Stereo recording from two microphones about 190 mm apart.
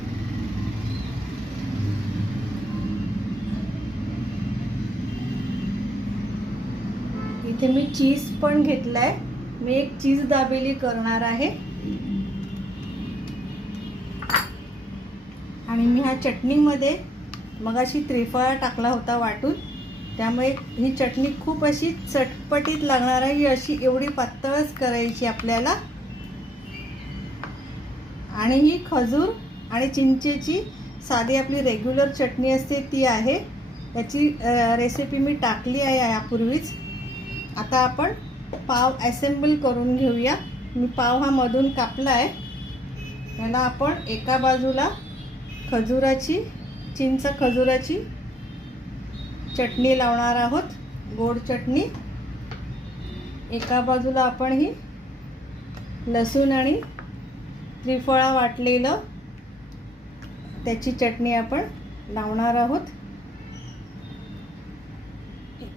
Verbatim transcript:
इथे मी चीज पण घेतलाय. मी एक चीज दाबेली करणार आहे आणि मी ह्या चटणीमध्ये मगाशी त्रिफळा टाकला होता वाटून, त्यामुळे ही चटणी खूप अशी चटपटीत लागणार आहे. अशी एवढी पातळच करायची आपल्याला. आणि ही खजूर आणि चिंचेची साधी आपली रेग्युलर चटणी असते ती आहे. याची रेसिपी मी टाकली आहे यापूर्वीच. आता आपण पाव असेंबल करून घेऊया. मी पाव हा मधून कापला आहे. त्याला आपण एका बाजूला खजुराची चिंच खजुराची चटणी लावणार आहोत, गोड चटणी. एका बाजूला आपण ही लसूण आणि त्रिफळा वाटलेलं त्याची चटणी आपण लावणार आहोत.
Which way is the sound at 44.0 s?
15° left (ahead or behind).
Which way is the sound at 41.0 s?
15° left (ahead or behind).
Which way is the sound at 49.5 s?
15° left (ahead or behind).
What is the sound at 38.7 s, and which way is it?
A woman's voice, 20° left (ahead or behind).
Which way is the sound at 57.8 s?
20° left (ahead or behind).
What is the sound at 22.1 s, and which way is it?
A woman's voice, 15° left (ahead or behind).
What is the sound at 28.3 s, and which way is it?
A woman's voice, 20° left (ahead or behind).